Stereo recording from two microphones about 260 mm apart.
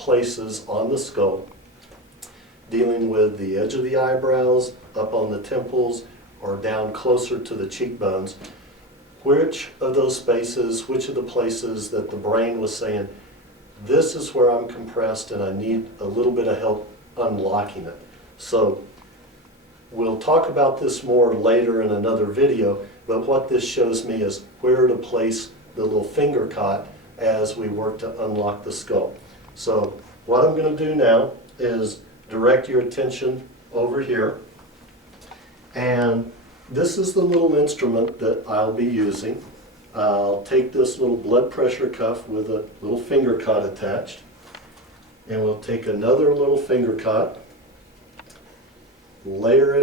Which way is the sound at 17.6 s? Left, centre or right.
Centre.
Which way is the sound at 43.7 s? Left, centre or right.
Centre.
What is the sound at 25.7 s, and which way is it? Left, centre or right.
Speech, centre.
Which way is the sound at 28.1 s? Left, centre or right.
Right.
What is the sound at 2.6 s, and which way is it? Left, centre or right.
Speech, centre.